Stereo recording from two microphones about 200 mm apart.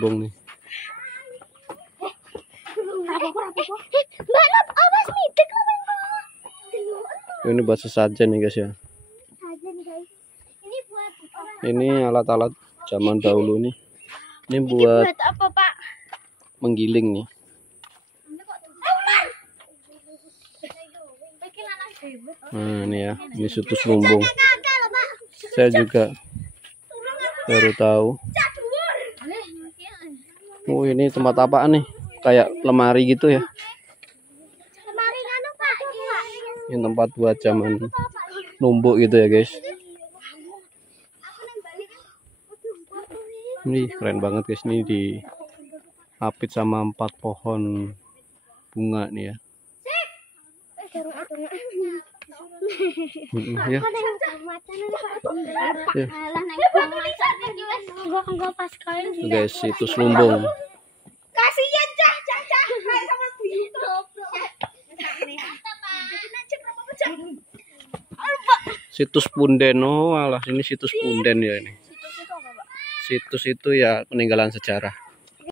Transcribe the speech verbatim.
bong nih. Ini buat sesajen nih guys ya. Ini alat-alat zaman dahulu nih. Ini buat, buat apa, Pak? Menggiling nih. Nah ini ya, ini situs lumbung. Saya juga baru tahu. Oh ini tempat apaan nih? Kayak lemari gitu ya. Ini tempat buat zaman numbuk gitu ya guys. Ini keren banget guys. Ini diapit sama empat pohon bunga nih ya. Ya. Guys, situs lumbung. Kasihan cah cah cah kayak sama biru. Situs Punden, oh alah ini situs Punden ya ini. Situs itu ya peninggalan sejarah.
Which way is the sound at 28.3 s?
55° right (ahead or behind).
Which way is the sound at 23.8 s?
60° right (ahead or behind).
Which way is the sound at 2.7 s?
10° right (ahead or behind).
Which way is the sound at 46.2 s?
5° right (ahead or behind).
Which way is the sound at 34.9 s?
40° right (ahead or behind).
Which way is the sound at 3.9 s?
20° left (ahead or behind).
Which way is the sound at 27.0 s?
55° right (ahead or behind).